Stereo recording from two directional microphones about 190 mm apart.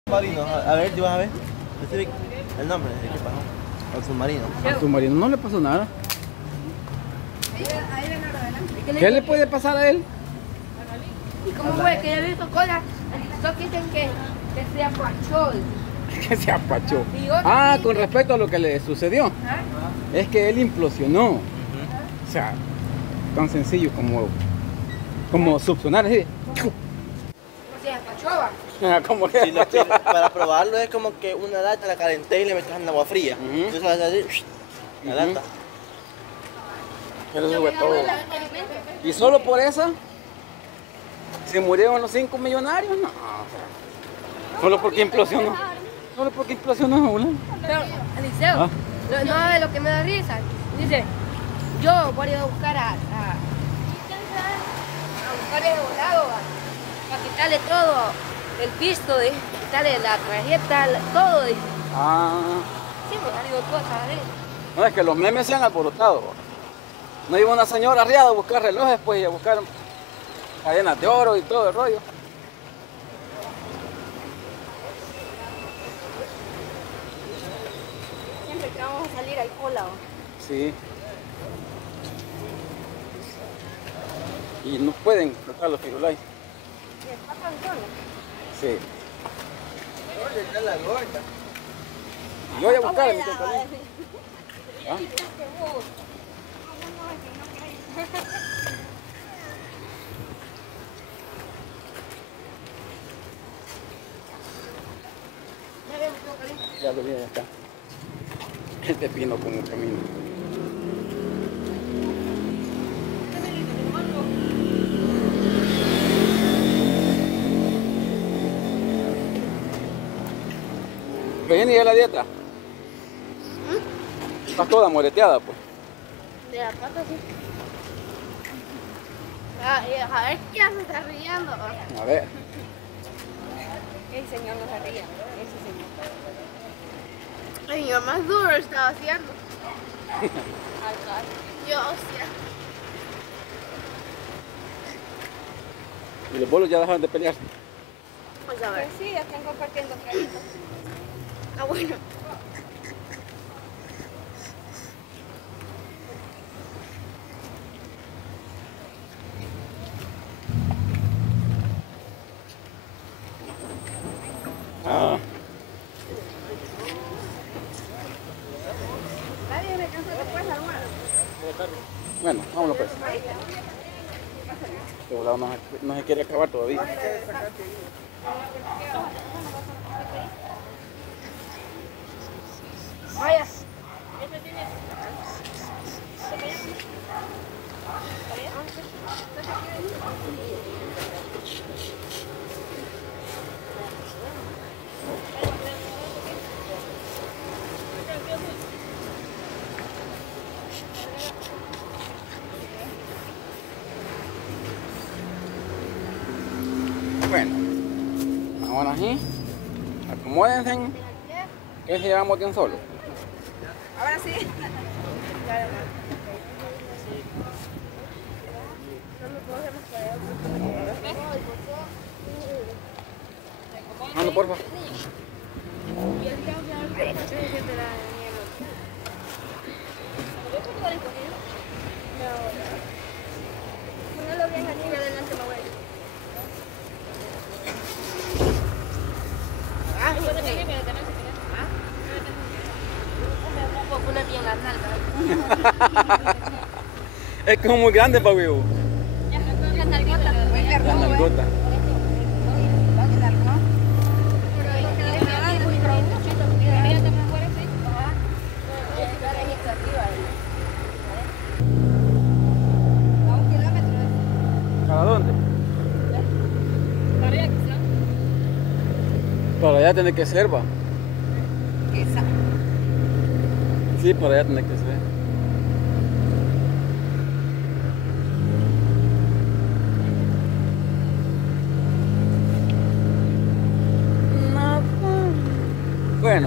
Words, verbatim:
Submarino, a ver, tú vas a ver el nombre, ¿qué pasó? Al submarino. Al submarino no le pasó nada. ¿Qué le puede pasar a él? ¿Y cómo fue? Que yo he visto cosas, estos dicen que, que se apachó. Que se apachó. Ah, con respecto a lo que le sucedió. ¿Ah? Es que él implosionó. Uh-huh. O sea, tan sencillo como, como subsonar así. Se apachó. Como que si lo que, para probarlo es como que una lata la calenté y le metes en agua fría. Uh-huh. Entonces la así, la uh-huh. lata. Eso se fue todo. Y solo por eso se murieron los cinco millonarios. No. Solo porque implosionó. Solo porque implosionó, ¿no? Pero, Eliseo, ¿ah? no, no de lo que me da risa. Dice, yo voy a ir a buscar a, a, a buscar el volado para quitarle todo. El pisto, de quitarle la tarjeta, todo. De... Ah. Sí, me han ido cosas, ¿eh? No, es que los memes se han alborotado. No iba una señora arriada a buscar relojes, pues, y a buscar cadenas de oro y todo el rollo. Siempre que vamos a salir hay cola, ¿o? Sí. Y no pueden sacar los firulais. ¿Y el patrón solo? Sí. ¿Dónde está la gorda? Yo voy a buscar a mi compañero. ¿Ah? Ya lo viene acá. Este pino como un camino. ¿Viene ya la dieta? ¿Mm? Estás toda moreteada, pues. De la pata, sí. Ah, a ver quién se está riendo. A ver. El señor no se ría. Ese señor. El señor más duro estaba haciendo. Yo, hostia. ¿Y los bolos ya dejaron de pelear? Pues a ver. Pues sí, ya están compartiendo traguitos. Ah, bueno. Ah. Nadie me cansó después, hermano. Bueno, vámonos pues. Este volado no, no se quiere acabar todavía. Vaya. Bueno, ahora sí, acomódense, que si llevamos de un solo. Ahora sí. Mando, porfa. Ponelo bien aquí y adelante, me voy. Ah, yo te tengo que detener si quieres. ¿Ah? No puedo poner bien las nalgas. Es como muy grande, papi. Las nalgotas. Las nalgotas. ¿Para dónde? Para allá quizá. Para allá tiene que ser, va. Esa. Sí, para allá tiene que ser. Bueno.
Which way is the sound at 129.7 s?
45° left (ahead or behind).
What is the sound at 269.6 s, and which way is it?
Speech, 30° right (ahead or behind).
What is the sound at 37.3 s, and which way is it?
Speech, 20° right (ahead or behind).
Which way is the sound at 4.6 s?
55° right (ahead or behind).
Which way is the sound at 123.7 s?
10° left (ahead or behind).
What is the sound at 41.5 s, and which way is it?
Speech, 15° right (ahead or behind).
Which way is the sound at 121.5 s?
30° left (ahead or behind).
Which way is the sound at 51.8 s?
10° right (ahead or behind).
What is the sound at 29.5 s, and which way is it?
Speech, 10° right (ahead or behind).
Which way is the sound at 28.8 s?
25° right (ahead or behind).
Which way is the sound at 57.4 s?
5° left (ahead or behind).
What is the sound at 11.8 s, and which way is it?
Speech, 55° right (ahead or behind).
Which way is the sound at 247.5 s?
10° left (ahead or behind).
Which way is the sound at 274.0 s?
30° right (ahead or behind).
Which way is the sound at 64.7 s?
20° left (ahead or behind).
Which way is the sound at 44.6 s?
Centre (ahead or behind).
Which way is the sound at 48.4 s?
20° left (ahead or behind).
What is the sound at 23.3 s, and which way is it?
Speech, 15° right (ahead or behind).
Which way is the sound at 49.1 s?
5° left (ahead or behind).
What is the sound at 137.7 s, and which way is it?
Speech, 30° left (ahead or behind).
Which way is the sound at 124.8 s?
35° left (ahead or behind).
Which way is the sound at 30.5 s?
45° left (ahead or behind).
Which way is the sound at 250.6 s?
30° right (ahead or behind).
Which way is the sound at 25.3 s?
25° right (ahead or behind).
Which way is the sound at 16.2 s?
30° right (ahead or behind).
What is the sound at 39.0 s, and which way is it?
Speech, 25° right (ahead or behind).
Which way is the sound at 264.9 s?
40° left (ahead or behind).